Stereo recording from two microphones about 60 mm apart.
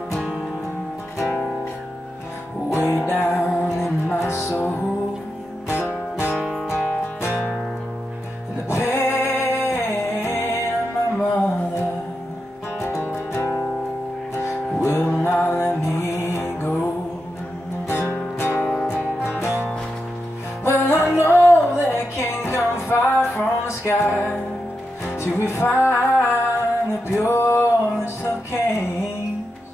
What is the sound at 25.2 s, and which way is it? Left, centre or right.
Music, left.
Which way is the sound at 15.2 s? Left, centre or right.
Left.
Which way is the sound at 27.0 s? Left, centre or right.
Left.